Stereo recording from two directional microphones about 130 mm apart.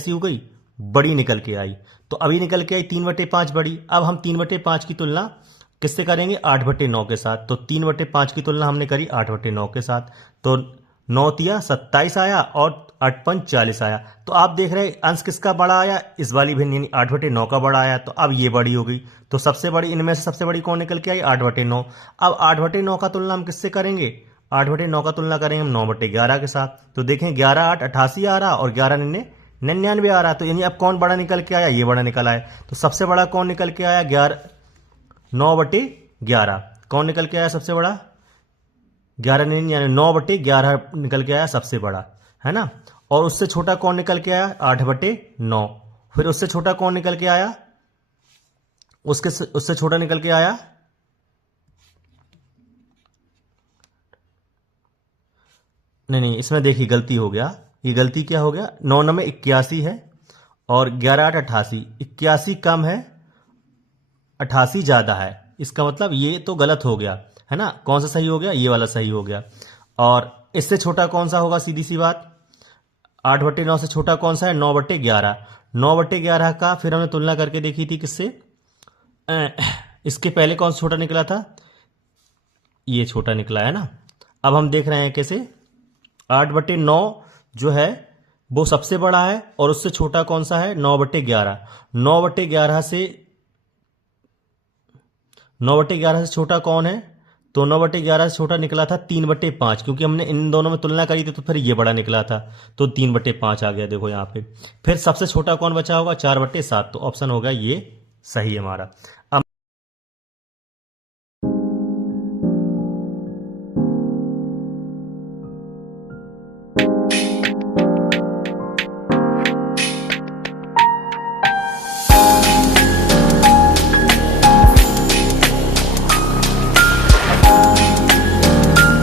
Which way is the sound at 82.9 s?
40° right (ahead or behind).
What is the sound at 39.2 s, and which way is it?
Speech, 25° right (ahead or behind).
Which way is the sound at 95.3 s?
40° right (ahead or behind).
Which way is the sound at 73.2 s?
30° right (ahead or behind).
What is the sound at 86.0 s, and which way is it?
Speech, 35° right (ahead or behind).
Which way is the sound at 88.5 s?
40° right (ahead or behind).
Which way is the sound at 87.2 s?
25° right (ahead or behind).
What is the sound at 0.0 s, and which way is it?
Speech, 35° right (ahead or behind).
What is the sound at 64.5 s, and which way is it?
Speech, 30° right (ahead or behind).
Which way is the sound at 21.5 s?
30° right (ahead or behind).